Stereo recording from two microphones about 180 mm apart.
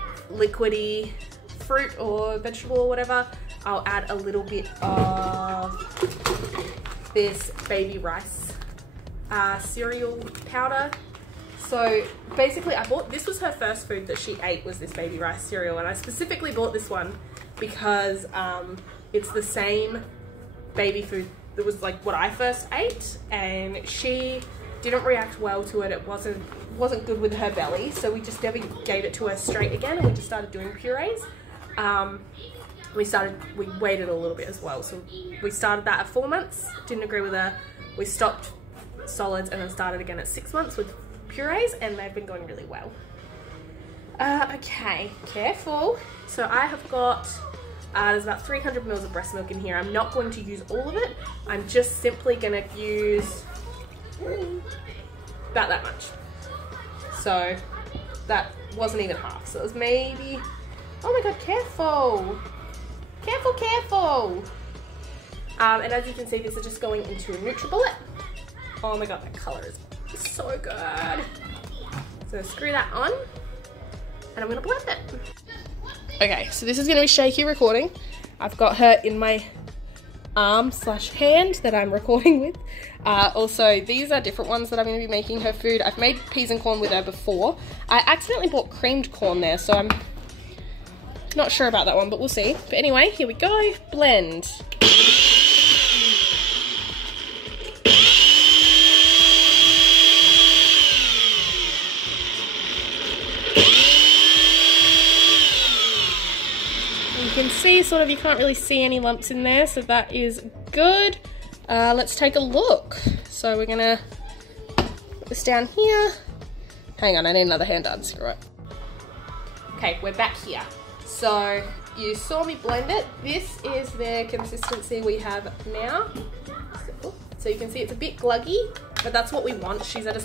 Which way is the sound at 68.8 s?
20° left (ahead or behind).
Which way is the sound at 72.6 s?
15° left (ahead or behind).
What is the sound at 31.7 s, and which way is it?
A woman's voice, 15° left (ahead or behind).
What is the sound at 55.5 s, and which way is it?
Speech, 20° left (ahead or behind).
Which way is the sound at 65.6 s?
20° left (ahead or behind).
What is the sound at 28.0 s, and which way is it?
A woman's voice, 15° left (ahead or behind).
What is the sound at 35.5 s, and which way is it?
A woman's voice, 5° left (ahead or behind).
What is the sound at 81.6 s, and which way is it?
A woman's voice, 45° left (ahead or behind).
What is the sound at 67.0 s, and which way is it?
A woman's voice, centre (ahead or behind).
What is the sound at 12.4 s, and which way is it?
Speech, 10° left (ahead or behind).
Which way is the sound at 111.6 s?
20° left (ahead or behind).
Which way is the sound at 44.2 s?
10° left (ahead or behind).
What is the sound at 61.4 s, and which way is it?
A woman's voice, 5° left (ahead or behind).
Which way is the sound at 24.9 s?
15° left (ahead or behind).